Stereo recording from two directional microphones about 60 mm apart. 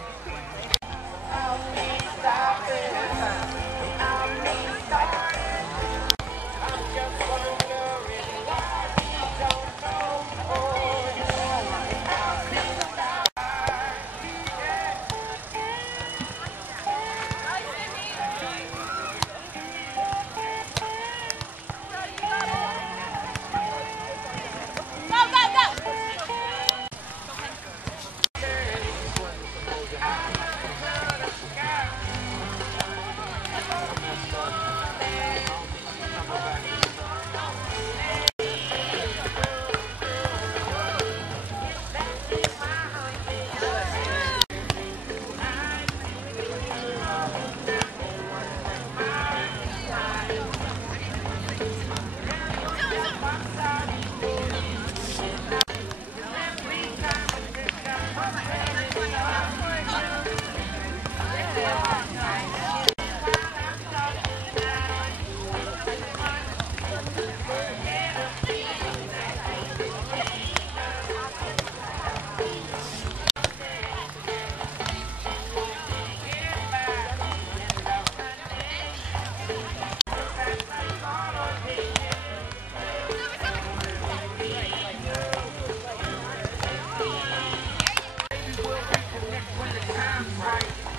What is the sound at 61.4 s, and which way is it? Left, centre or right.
Vehicle, right.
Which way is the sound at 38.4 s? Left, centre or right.
Right.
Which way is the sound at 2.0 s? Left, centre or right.
Right.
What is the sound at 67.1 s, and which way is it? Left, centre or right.
Music, right.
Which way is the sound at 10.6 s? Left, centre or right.
Right.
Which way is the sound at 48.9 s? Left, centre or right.
Right.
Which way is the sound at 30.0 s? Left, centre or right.
Right.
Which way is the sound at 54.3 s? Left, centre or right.
Right.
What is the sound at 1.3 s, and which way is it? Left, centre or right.
Music, right.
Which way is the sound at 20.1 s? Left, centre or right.
Right.